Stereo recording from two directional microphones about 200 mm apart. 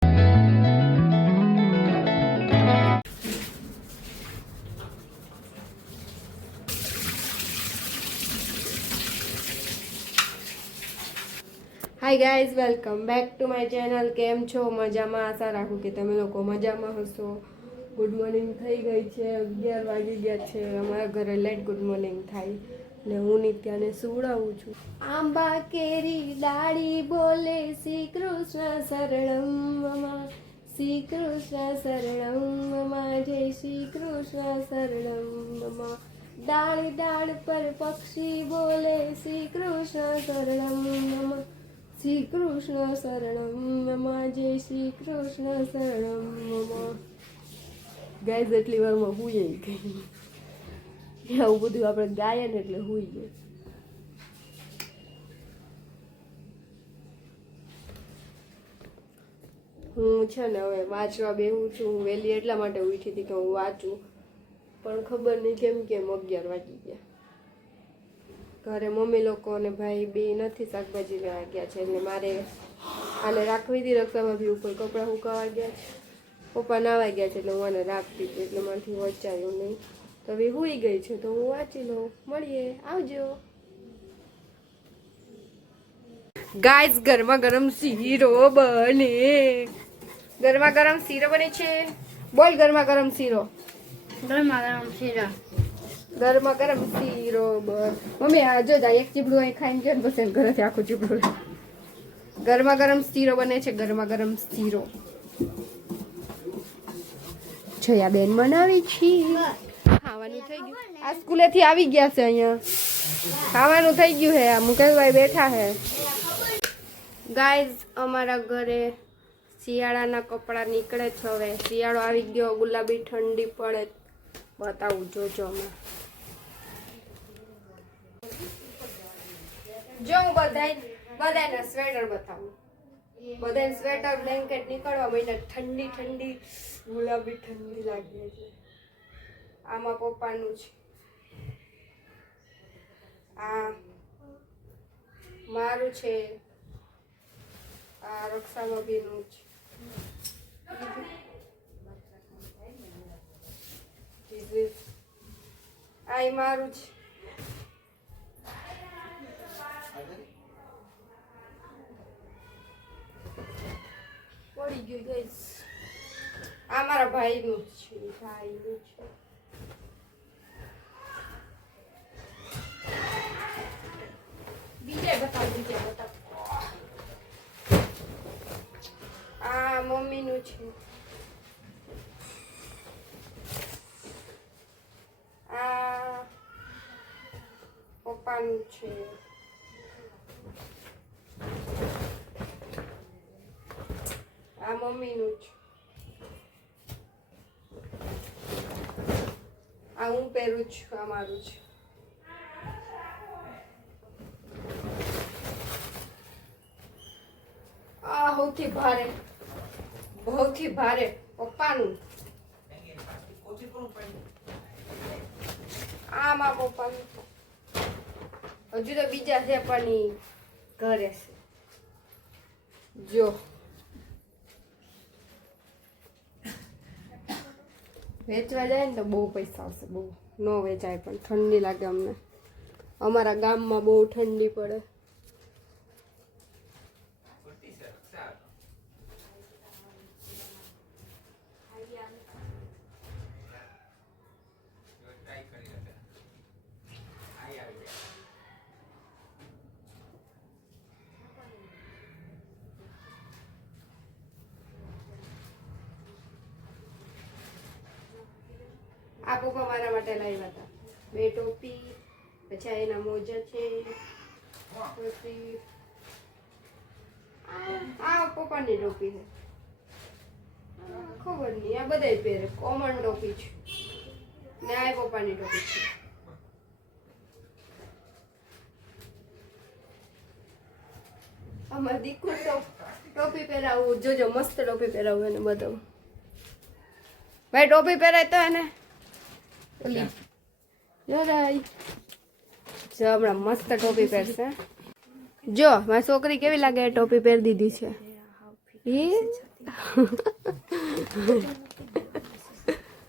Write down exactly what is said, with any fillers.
Hi guys, welcome back to my channel. કેમ છો? મજામાં? આશા રાખું કે તમે લોકો મજામાં હશો. ગુડ મોર્નિંગ થઈ ગઈ છે, અગિયાર વાગી ગયા છે. અમારા ઘરે લેટ ગુડ મોર્નિંગ થાય ને હું નિત્યાને સુવડાવું છું. આંબા કેરી ડાળી બોલે શ્રી કૃષ્ણ શરણમ, શ્રી કૃષ્ણ શરણમ, જય શ્રી કૃષ્ણ શરણમ. ડાળ ડાળ પર પક્ષી બોલે શ્રી કૃષ્ણ શરણમ, શ્રી કૃષ્ણ શરણમ, જય શ્રી કૃષ્ણ શરણમ. ગાય એટલી વારમાં હુઈ ગઈ. આવું બધું આપણે ગાય ને એટલે હુઈ ગઈ. હું છે ને હવે વાંચવા બેહું છું. હું વહેલી એટલા માટે ઉઠી હતી કે હું વાંચું, પણ ખબર નહીં કેમ કેમ અગિયાર વાગી ગયા. ઘરે મમ્મી લોકો અને ભાઈ બે નથી, શાકભાજી લેવા ગયા છે એટલે મારે આને રાખવી હતી. રક્ષામાં બી ઉપર કપડાં સુકાવા ગયા છે, પપ્પા નાવા ગયા છે એટલે હું આને રાખતી હતી, એટલે મારાથી વચાયું નહીં. તો હવે હુઈ ગઈ છે તો હું વાંચી લઉં. મળીએ, આવજો. ગાઈઝ, ગરમા ગરમ શીરો બને. ગરમા ગરમ શીરો બને છે. બોલ, ગરમા ગરમ શીરો. ગરમા ગરમ શીરો. ગરમા ગરમ શીરો બસ. મમ્મી આ જો એક ચીબડું અહીં ખાઈને ગયો ને બસ એમ ઘરેથી આખું ચીબડું. ગરમા ગરમ શીરો બને છે. ગરમા ગરમ શીરો જયા બેન બનાવી છે. ખાવાનું થઈ ગયું. આ સ્કૂલેથી આવી ગયા છે, અહીંયા ખાવાનું થઈ ગયું છે. આ મુકેશભાઈ બેઠા છે. ગાઈઝ, અમારા ઘરે શિયાળાના કપડાં નીકળે છે. હવે શિયાળો આવી ગયો, ગુલાબી ઠંડી પડે. બતાવું જોજો હમણાં. જો હું બધાય બધાના સ્વેટર બતાવું. બધાને સ્વેટર બ્લેન્કેટ નીકળવા માંડ્યા. ઠંડી ઠંડી ગુલાબી ઠંડી લાગે છે. આમાં પપ્પાનું છે, આ મારું છે, આ રક્ષામાં બીનું છે. આ મારું છે. પડી ગયું ગાઈસ. આ મારા ભાઈનું છે, ભાઈનું છે. બીજે બતાવ બીજે બતાવ આ મમ્મીનું છે આ પપ્પાનું છે આ મમ્મીનું છે આ હું પહેરું છું આ મારું છે આ સૌથી ભારે સૌથી ભારે પપ્પાનું આ મારા પપ્પાનું હજુ તો બીજા છે પણ ઘરે છે જો વેચવા જાય ને તો બહુ પૈસા આવશે બહુ ન વેચાય પણ ઠંડી લાગે અમને અમારા ગામમાં બહુ ઠંડી પડે આ પપ્પા મારા માટે લાવ્યા હતા બે ટોપી પછી એના મોજા છે પછી આ પપ્પાની ટોપી છે ખબર નહીં આ બધા પહેરે કોમન ટોપી છે ને આ પપ્પાની ટોપી છે અમારે દીકરો તો ટોપી પહેરાવું જોજો મસ્ત ટોપી પહેરાવું એને બધા ભાઈ ટોપી પહેરાય તો એને ઓલી જરાય જો હમણાં મસ્ત ટોપી પહેરશે જો મારી છોકરી કેવી લાગે ટોપી પહેરી દીધી છે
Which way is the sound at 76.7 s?
Centre (ahead or behind).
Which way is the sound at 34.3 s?
20° left (ahead or behind).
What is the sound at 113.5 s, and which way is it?
Speech, centre (ahead or behind).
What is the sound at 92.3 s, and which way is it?
A man's voice, 15° left (ahead or behind).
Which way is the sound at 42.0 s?
25° left (ahead or behind).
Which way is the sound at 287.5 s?
Centre (ahead or behind).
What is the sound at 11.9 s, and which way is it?
A woman's voice, centre (ahead or behind).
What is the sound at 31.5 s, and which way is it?
Child singing, 25° left (ahead or behind).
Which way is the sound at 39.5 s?
25° left (ahead or behind).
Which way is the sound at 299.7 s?
10° right (ahead or behind).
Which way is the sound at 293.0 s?
10° left (ahead or behind).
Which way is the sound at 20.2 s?
10° right (ahead or behind).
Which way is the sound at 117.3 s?
Centre (ahead or behind).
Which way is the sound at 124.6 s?
10° right (ahead or behind).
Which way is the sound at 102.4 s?
Centre (ahead or behind).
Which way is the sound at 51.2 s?
10° left (ahead or behind).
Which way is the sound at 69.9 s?
Centre (ahead or behind).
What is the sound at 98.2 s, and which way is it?
A woman's voice, 20° left (ahead or behind).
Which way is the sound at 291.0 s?
30° right (ahead or behind).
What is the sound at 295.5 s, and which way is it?
Speech, centre (ahead or behind).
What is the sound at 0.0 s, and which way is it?
Music, centre (ahead or behind).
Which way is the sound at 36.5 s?
20° left (ahead or behind).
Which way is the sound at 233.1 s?
25° right (ahead or behind).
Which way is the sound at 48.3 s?
10° left (ahead or behind).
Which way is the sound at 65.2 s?
Centre (ahead or behind).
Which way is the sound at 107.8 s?
15° right (ahead or behind).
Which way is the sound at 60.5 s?
5° right (ahead or behind).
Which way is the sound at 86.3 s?
Centre (ahead or behind).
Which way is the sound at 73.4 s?
5° left (ahead or behind).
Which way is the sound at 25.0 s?
15° left (ahead or behind).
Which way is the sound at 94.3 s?
Centre (ahead or behind).